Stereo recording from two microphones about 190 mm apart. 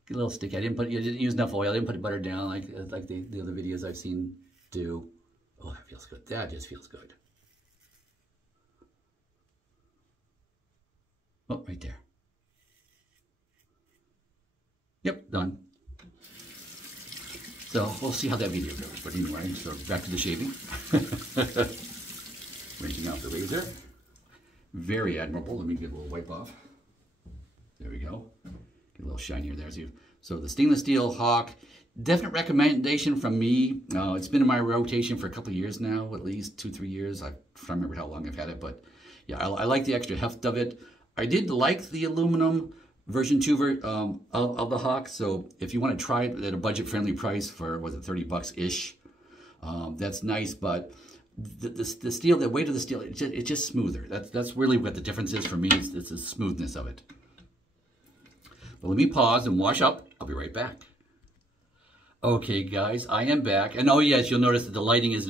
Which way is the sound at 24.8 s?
5° left (ahead or behind).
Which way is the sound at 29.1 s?
Centre (ahead or behind).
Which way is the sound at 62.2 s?
10° right (ahead or behind).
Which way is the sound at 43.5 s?
Centre (ahead or behind).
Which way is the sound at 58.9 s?
5° right (ahead or behind).